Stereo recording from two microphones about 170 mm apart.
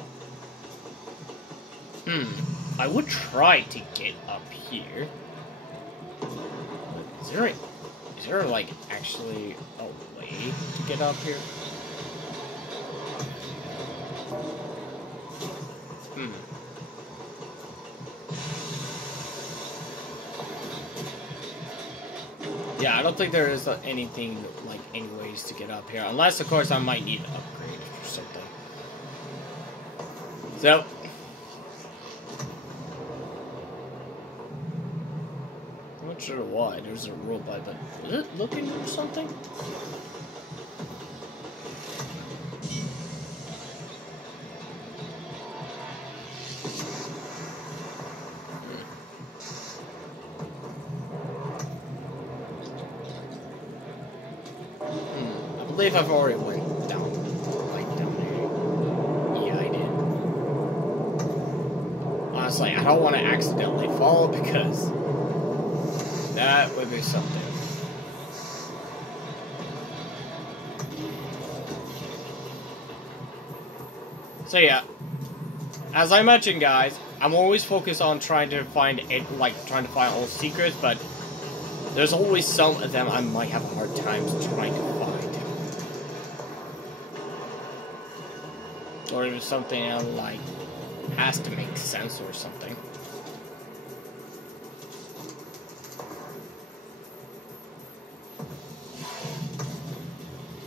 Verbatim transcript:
Hmm. I would try to get up here. Is there a, is there like actually a way to get up here? Hmm. Yeah, I don't think there is anything, like, any ways to get up here. Unless, of course, I might need an upgrade or something. So. I'm not sure why. There's a robot, but is it looking for something? I believe I've already went down, like down there. Yeah, I did. Honestly, I don't want to accidentally fall because that would be something. So yeah, as I mentioned, guys, I'm always focused on trying to find it, like trying to find all secrets, but there's always some of them I might have a hard time trying to find. Or if it's something that, like, has to make sense or something.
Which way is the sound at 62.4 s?
60° left (ahead or behind).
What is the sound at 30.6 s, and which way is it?
Speech, 50° left (ahead or behind).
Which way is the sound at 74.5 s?
50° left (ahead or behind).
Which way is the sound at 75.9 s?
50° left (ahead or behind).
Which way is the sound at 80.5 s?
50° left (ahead or behind).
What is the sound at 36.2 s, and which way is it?
Speech, 55° left (ahead or behind).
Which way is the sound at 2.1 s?
55° left (ahead or behind).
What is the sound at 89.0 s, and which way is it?
A man's voice, 55° left (ahead or behind).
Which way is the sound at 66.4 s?
55° left (ahead or behind).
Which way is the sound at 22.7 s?
50° left (ahead or behind).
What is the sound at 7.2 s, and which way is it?
Speech, 50° left (ahead or behind).